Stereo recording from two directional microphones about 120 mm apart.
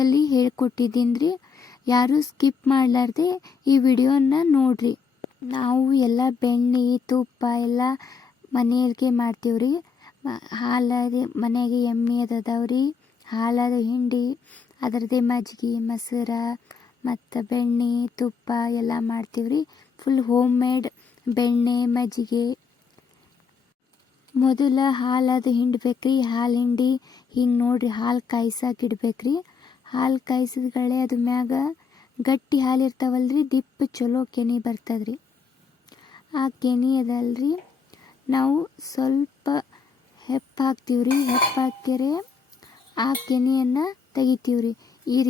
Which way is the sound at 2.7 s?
35° left (ahead or behind).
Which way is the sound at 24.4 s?
35° left (ahead or behind).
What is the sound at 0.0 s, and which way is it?
Speech, 30° left (ahead or behind).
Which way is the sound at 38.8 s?
30° left (ahead or behind).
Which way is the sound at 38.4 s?
15° left (ahead or behind).